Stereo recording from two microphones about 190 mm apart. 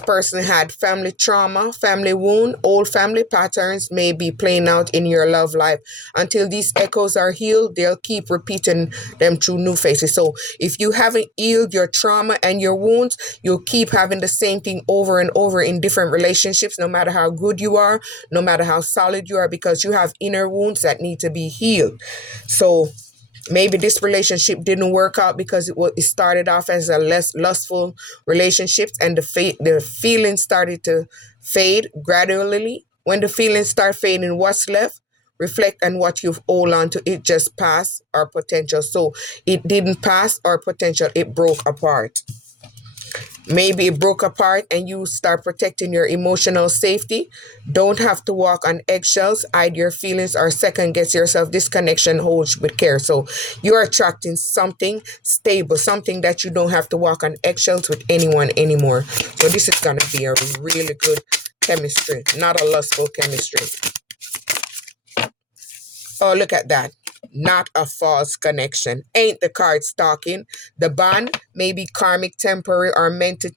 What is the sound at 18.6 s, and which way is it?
Speech, 65° right (ahead or behind).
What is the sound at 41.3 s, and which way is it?
Speech, 55° right (ahead or behind).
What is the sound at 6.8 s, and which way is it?
Speech, 65° right (ahead or behind).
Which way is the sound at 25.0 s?
65° right (ahead or behind).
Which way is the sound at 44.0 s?
65° right (ahead or behind).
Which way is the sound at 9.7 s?
70° right (ahead or behind).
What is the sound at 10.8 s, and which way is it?
Speech, 60° right (ahead or behind).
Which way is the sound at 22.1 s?
50° right (ahead or behind).